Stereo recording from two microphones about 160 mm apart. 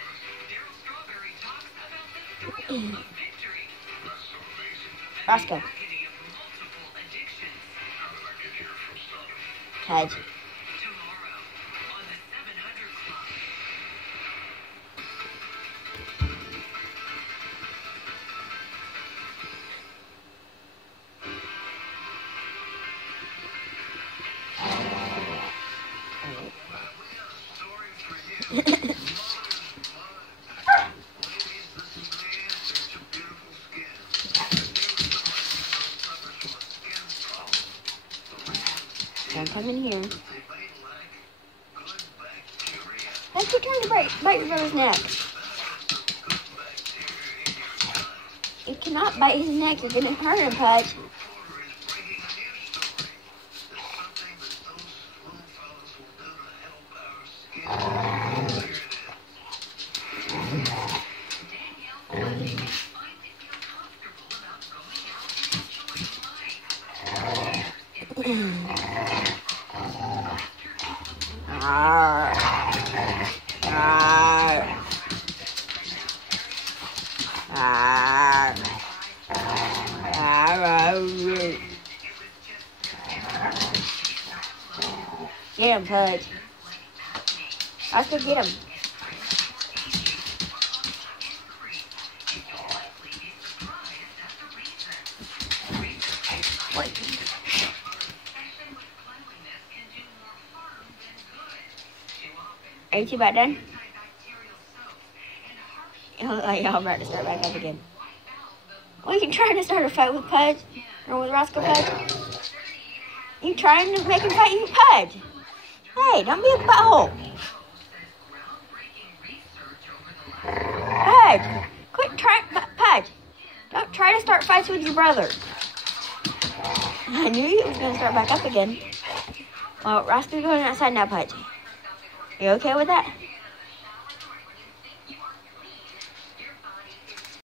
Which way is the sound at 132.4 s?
25° right (ahead or behind).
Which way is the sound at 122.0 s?
55° right (ahead or behind).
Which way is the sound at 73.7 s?
25° right (ahead or behind).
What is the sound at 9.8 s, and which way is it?
Speech, 30° right (ahead or behind).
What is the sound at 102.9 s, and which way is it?
A woman's voice, 35° right (ahead or behind).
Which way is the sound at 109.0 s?
50° right (ahead or behind).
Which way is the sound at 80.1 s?
20° right (ahead or behind).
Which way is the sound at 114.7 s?
30° right (ahead or behind).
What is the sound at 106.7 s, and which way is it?
A woman's voice, 30° right (ahead or behind).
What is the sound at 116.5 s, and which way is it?
A woman's voice, 20° right (ahead or behind).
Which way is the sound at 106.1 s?
40° right (ahead or behind).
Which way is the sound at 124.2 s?
50° right (ahead or behind).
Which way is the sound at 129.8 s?
30° right (ahead or behind).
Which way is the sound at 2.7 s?
30° right (ahead or behind).